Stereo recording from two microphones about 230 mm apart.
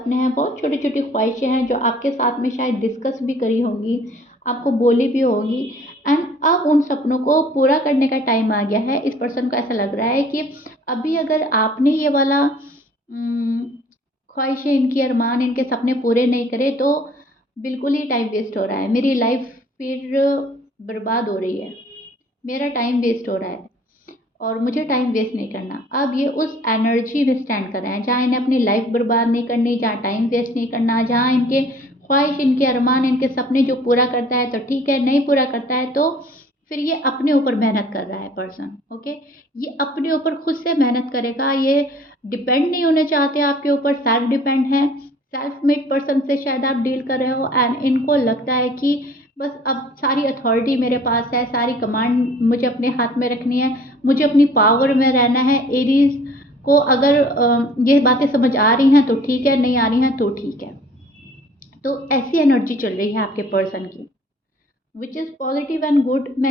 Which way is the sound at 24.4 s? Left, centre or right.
Left.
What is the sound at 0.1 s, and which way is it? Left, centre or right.
Speech, left.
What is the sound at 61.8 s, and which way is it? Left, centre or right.
A woman's voice, left.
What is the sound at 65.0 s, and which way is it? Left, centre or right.
A woman's voice, left.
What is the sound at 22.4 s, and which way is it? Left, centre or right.
A woman's voice, left.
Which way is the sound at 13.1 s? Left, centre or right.
Left.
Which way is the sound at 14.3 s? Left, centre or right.
Left.